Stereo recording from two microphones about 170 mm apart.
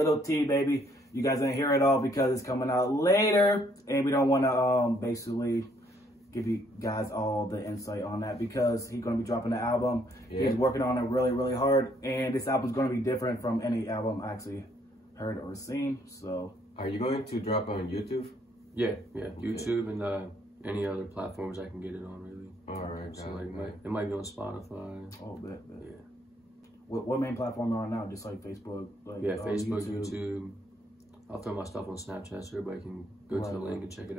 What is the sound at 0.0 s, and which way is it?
A man's voice, 20° left (ahead or behind).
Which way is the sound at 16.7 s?
40° left (ahead or behind).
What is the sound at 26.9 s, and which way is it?
Speech, 20° left (ahead or behind).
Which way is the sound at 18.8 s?
10° right (ahead or behind).